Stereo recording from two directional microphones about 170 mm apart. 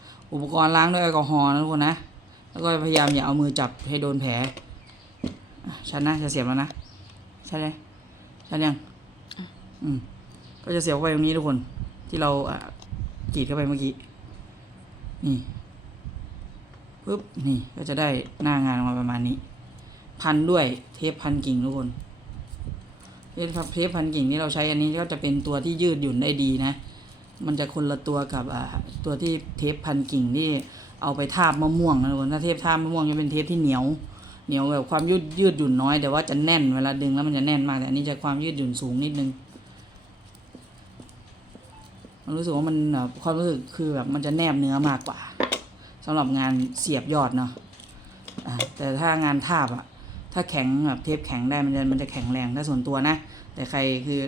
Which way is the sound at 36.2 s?
20° right (ahead or behind).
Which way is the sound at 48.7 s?
20° right (ahead or behind).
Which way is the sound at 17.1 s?
20° right (ahead or behind).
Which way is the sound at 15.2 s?
20° right (ahead or behind).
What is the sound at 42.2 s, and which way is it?
Speech, 25° right (ahead or behind).